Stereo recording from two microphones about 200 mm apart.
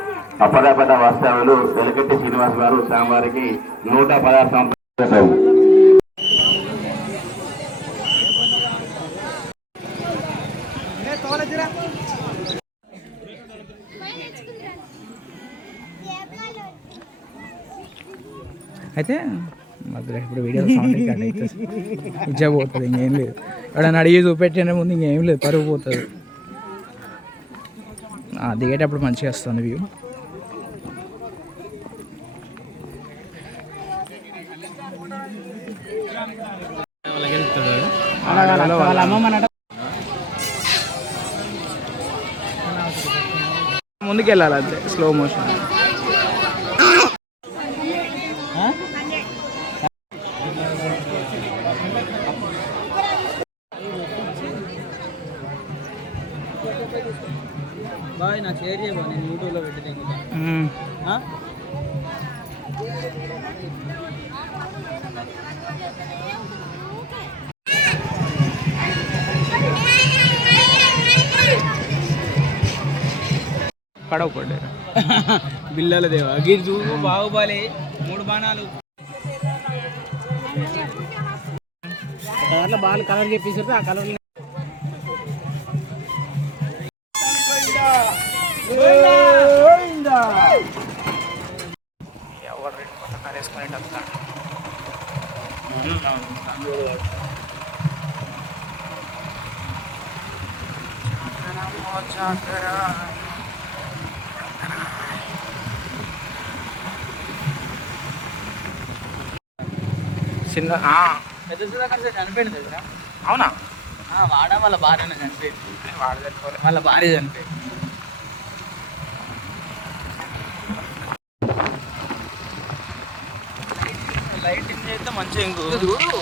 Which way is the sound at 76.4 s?
25° left (ahead or behind).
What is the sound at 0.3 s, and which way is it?
A man's voice, 10° right (ahead or behind).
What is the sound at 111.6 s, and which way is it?
Speech, 65° right (ahead or behind).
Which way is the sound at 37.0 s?
75° right (ahead or behind).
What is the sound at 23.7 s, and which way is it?
A man's voice, centre (ahead or behind).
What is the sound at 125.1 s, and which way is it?
Speech, centre (ahead or behind).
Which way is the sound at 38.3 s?
15° left (ahead or behind).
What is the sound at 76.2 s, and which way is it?
A man's voice, 45° left (ahead or behind).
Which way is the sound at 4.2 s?
45° right (ahead or behind).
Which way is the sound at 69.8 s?
50° right (ahead or behind).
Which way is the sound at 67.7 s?
50° right (ahead or behind).